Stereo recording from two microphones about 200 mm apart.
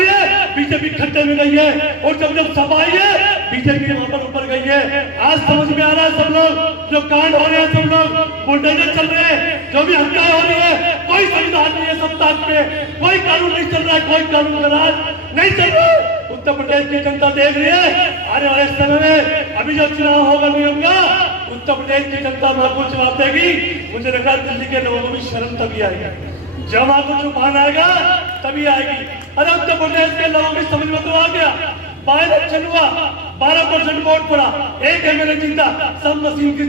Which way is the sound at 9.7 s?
40° right (ahead or behind).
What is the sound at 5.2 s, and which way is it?
A man's voice, 45° right (ahead or behind).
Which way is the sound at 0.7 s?
40° right (ahead or behind).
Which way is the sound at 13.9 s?
40° right (ahead or behind).